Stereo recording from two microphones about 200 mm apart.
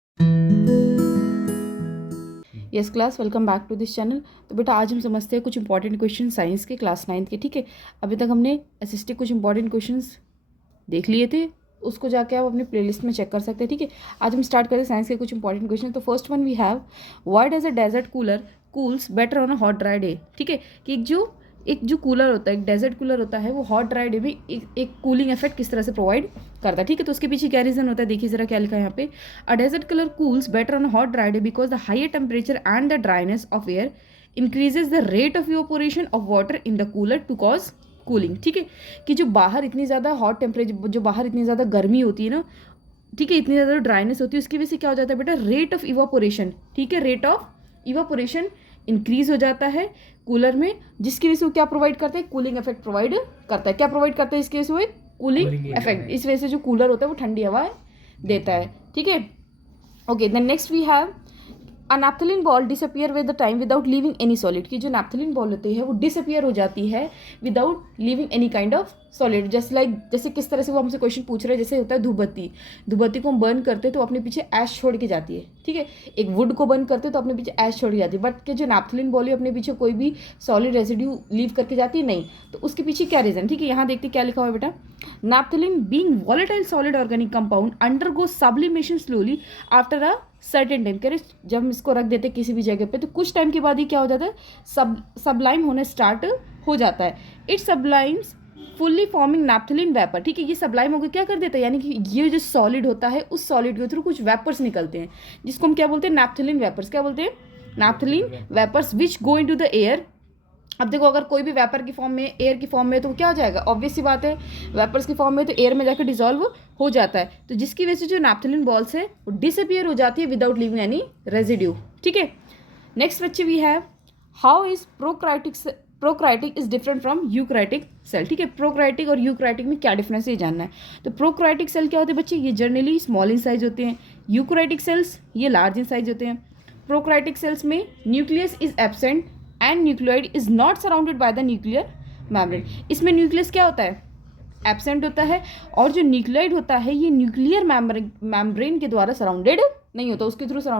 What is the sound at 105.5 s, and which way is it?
A woman's voice, 35° right (ahead or behind).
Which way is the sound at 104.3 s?
65° right (ahead or behind).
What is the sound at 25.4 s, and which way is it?
Speech, 65° right (ahead or behind).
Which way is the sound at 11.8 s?
30° right (ahead or behind).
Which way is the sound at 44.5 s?
40° right (ahead or behind).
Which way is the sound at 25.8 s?
40° right (ahead or behind).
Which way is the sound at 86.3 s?
40° right (ahead or behind).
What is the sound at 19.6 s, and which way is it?
Speech, 40° right (ahead or behind).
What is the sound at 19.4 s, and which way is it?
Speech, 60° right (ahead or behind).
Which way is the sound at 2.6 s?
25° right (ahead or behind).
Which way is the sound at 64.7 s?
25° right (ahead or behind).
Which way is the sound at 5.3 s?
40° right (ahead or behind).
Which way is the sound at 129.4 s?
35° right (ahead or behind).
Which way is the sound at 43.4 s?
65° right (ahead or behind).